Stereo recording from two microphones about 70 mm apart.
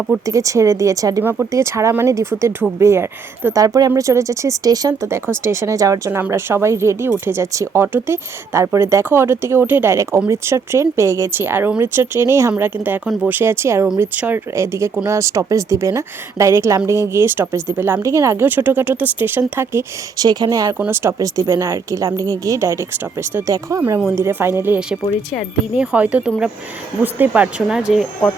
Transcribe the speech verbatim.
ডিমাপুর থেকে ছেড়ে দিয়েছে, আর ডিমাপুর থেকে ছাড়া মানে ডিফুতে ঢুকবেই। আর তো তারপরে আমরা চলে যাচ্ছি স্টেশন। তো দেখো স্টেশনে যাওয়ার জন্য আমরা সবাই রেডি, উঠে যাচ্ছি অটোতে। তারপরে দেখো অটো থেকে উঠে ডাইরেক্ট অমৃতসর ট্রেন পেয়ে গেছি, আর অমৃতসর ট্রেনেই আমরা কিন্তু এখন বসে আছি। আর অমৃতসর এদিকে কোনো স্টপেজ দিবে না, ডাইরেক্ট লামডিংয়ে গিয়ে স্টপেজ দিবে। লামডিংয়ের আগেও ছোটোখাটো তো স্টেশন থাকে, সেখানে আর কোনো স্টপেজ দিবে না আর কি, লামডিংয়ে গিয়ে ডাইরেক্ট স্টপেজ। তো দেখো আমরা মন্দিরে ফাইনালি এসে পড়েছি। আর দিনে হয়তো তোমরা বুঝতে পারছো না যে কত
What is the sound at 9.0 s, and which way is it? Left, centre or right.
Speech, right.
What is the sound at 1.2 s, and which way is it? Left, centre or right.
A woman's voice, right.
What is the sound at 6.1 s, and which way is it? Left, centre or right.
Speech, right.